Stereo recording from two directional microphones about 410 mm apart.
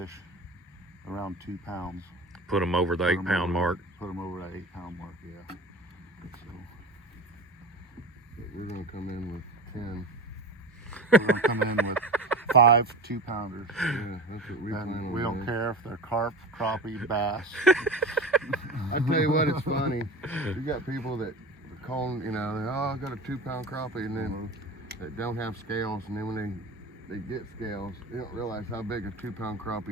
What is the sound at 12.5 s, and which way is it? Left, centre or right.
Speech, right.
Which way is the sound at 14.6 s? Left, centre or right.
Centre.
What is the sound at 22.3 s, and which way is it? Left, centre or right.
Speech, centre.